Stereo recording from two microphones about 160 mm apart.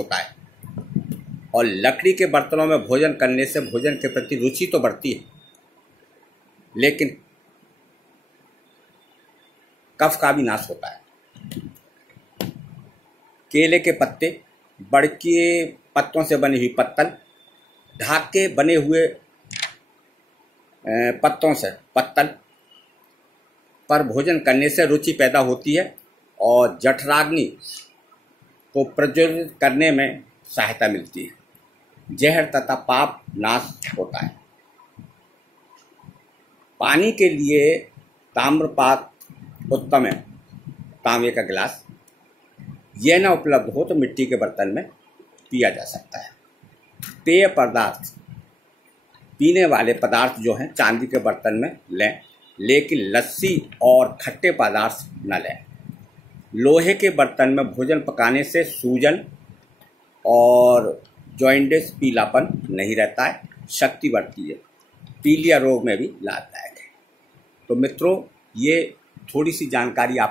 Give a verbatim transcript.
होता है। और लकड़ी के बर्तनों में भोजन करने से भोजन के प्रति रुचि तो बढ़ती है, लेकिन कफ का भी नाश होता है। केले के पत्ते, बड़ के पत्तों से बनी हुई पत्तल, ढाक के बने हुए पत्तों से पत्तल पर भोजन करने से रुचि पैदा होती है और जठराग्नि को प्रज्वलित करने में सहायता मिलती है। जहर तथा पाप नाश होता है। पानी के लिए ताम्रपात्र उत्तम है, तांबे का गिलास। यह न उपलब्ध हो तो मिट्टी के बर्तन में पिया जा सकता है। पेय पदार्थ, पीने वाले पदार्थ जो हैं चांदी के बर्तन में लें, लेकिन लस्सी और खट्टे पदार्थ न लें। लोहे के बर्तन में भोजन पकाने से सूजन और जॉइंटिस, पीलापन नहीं रहता है, शक्ति बढ़ती है, पीलिया रोग में भी लाभदायक है। तो मित्रों, ये थोड़ी सी जानकारी आप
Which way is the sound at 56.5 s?
Centre (ahead or behind).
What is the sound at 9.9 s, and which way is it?
Speech, centre (ahead or behind).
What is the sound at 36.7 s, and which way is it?
Speech, 5° right (ahead or behind).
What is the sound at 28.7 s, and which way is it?
Speech, 5° right (ahead or behind).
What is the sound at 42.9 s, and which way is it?
Speech, 5° right (ahead or behind).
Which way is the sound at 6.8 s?
Centre (ahead or behind).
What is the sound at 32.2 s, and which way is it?
Speech, 5° right (ahead or behind).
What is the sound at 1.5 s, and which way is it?
Speech, centre (ahead or behind).